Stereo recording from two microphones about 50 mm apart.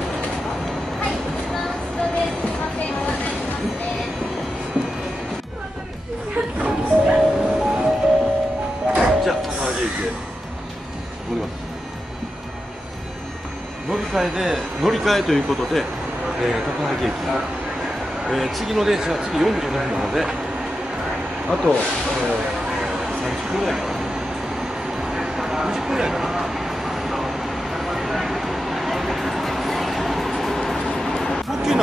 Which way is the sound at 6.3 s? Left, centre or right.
Right.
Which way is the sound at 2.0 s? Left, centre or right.
Centre.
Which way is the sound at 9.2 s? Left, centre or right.
Centre.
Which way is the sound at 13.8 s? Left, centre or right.
Centre.